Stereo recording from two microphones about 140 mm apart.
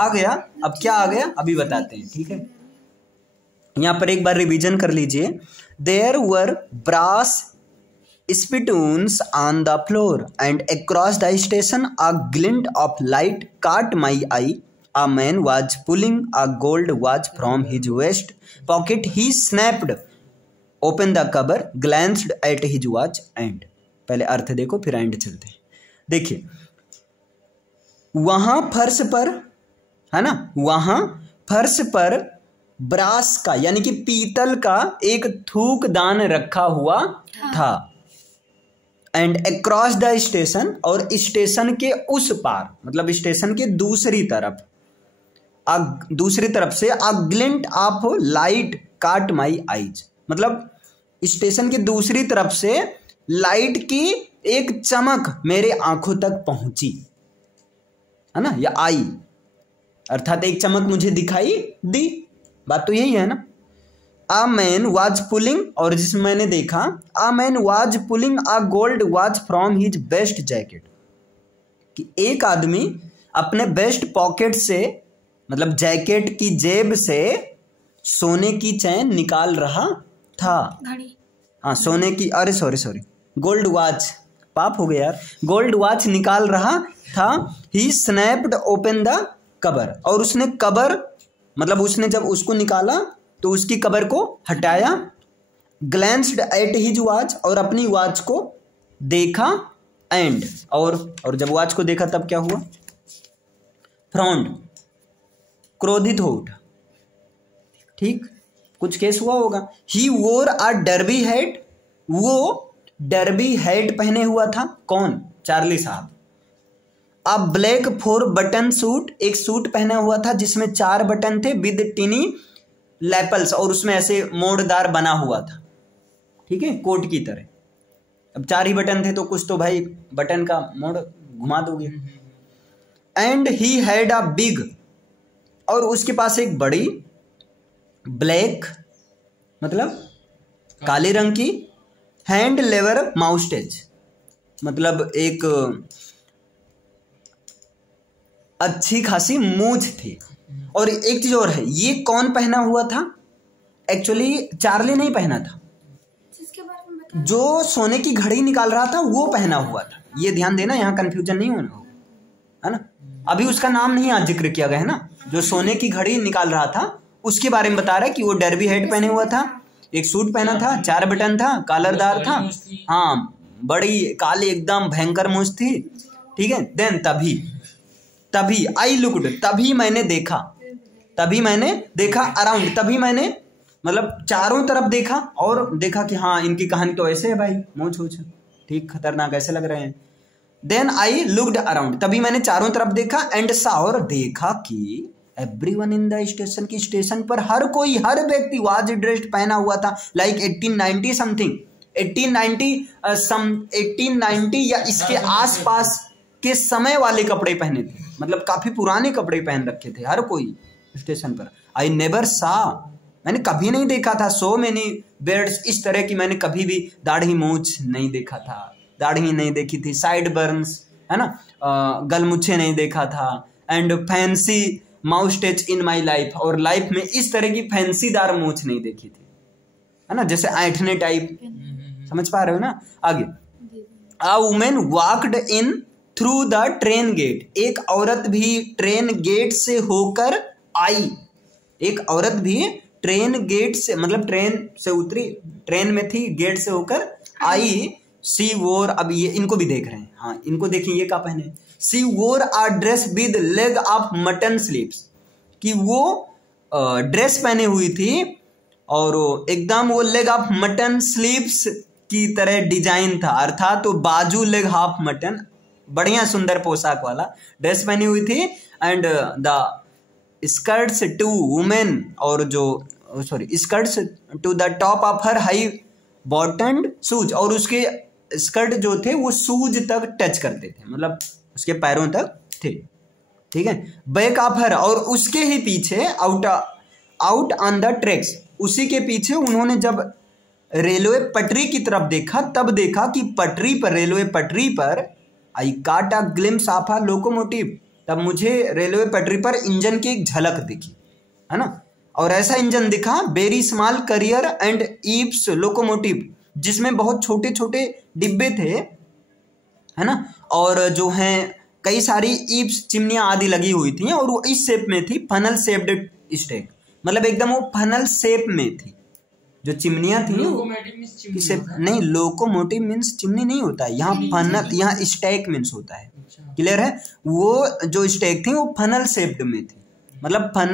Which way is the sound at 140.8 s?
Centre (ahead or behind).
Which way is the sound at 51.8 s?
10° left (ahead or behind).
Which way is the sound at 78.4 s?
35° left (ahead or behind).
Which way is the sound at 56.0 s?
30° left (ahead or behind).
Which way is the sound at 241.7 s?
5° left (ahead or behind).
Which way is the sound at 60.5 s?
30° left (ahead or behind).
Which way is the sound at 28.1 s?
5° left (ahead or behind).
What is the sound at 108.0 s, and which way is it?
Speech, 5° right (ahead or behind).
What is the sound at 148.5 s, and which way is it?
Speech, 15° left (ahead or behind).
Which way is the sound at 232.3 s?
Centre (ahead or behind).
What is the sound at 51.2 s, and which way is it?
Speech, 35° left (ahead or behind).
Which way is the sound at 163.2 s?
Centre (ahead or behind).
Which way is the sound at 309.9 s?
5° right (ahead or behind).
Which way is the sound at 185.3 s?
20° right (ahead or behind).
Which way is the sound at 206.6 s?
Centre (ahead or behind).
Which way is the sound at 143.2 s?
10° right (ahead or behind).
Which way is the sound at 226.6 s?
Centre (ahead or behind).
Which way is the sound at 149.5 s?
20° right (ahead or behind).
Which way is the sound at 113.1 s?
15° left (ahead or behind).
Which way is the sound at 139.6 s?
15° left (ahead or behind).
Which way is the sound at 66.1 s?
25° left (ahead or behind).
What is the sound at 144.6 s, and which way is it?
Speech, 5° left (ahead or behind).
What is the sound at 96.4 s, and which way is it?
Speech, 25° left (ahead or behind).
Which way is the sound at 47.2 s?
5° left (ahead or behind).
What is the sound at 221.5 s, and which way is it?
A man's voice, 5° left (ahead or behind).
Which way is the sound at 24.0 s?
10° left (ahead or behind).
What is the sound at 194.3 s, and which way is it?
A woman's voice, centre (ahead or behind).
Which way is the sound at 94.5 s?
Centre (ahead or behind).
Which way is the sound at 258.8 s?
10° left (ahead or behind).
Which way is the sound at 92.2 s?
35° left (ahead or behind).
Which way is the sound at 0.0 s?
Centre (ahead or behind).